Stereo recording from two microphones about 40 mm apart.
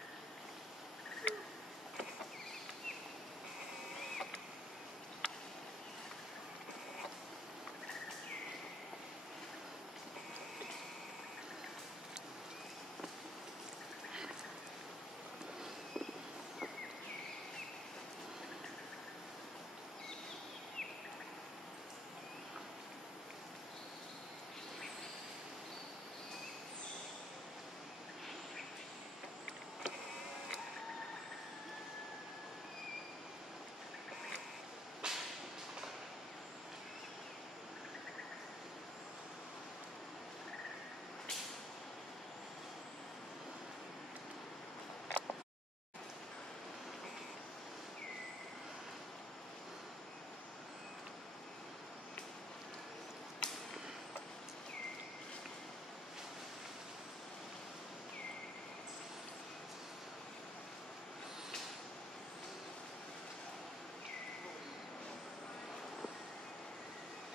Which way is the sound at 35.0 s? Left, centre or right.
Centre.